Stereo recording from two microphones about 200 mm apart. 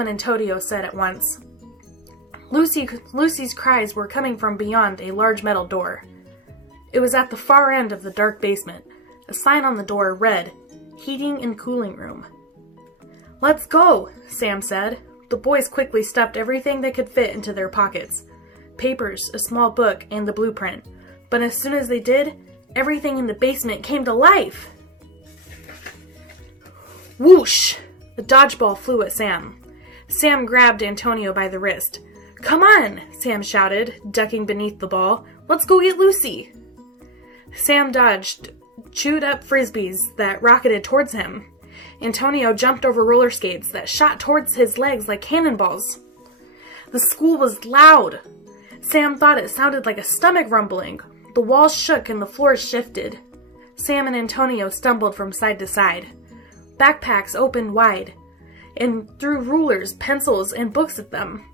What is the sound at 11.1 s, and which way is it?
Speech, 60° left (ahead or behind).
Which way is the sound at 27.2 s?
60° left (ahead or behind).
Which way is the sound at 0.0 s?
55° left (ahead or behind).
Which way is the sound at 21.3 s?
60° left (ahead or behind).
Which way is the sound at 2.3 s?
55° left (ahead or behind).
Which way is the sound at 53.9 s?
55° left (ahead or behind).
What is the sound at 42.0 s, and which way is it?
A woman's voice, 55° left (ahead or behind).